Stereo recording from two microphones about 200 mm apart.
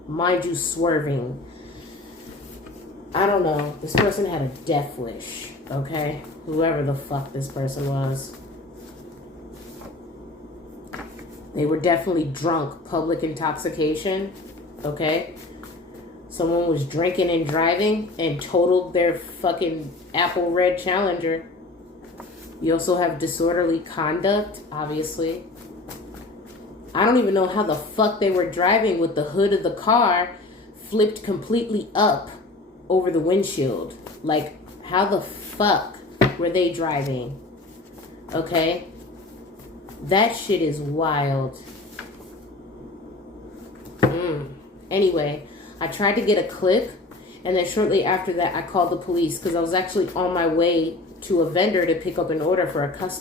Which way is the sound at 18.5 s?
35° left (ahead or behind).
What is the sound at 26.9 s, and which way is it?
Speech, 20° left (ahead or behind).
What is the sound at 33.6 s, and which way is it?
Speech, 25° left (ahead or behind).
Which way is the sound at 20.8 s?
25° left (ahead or behind).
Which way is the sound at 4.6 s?
25° left (ahead or behind).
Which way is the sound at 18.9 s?
25° left (ahead or behind).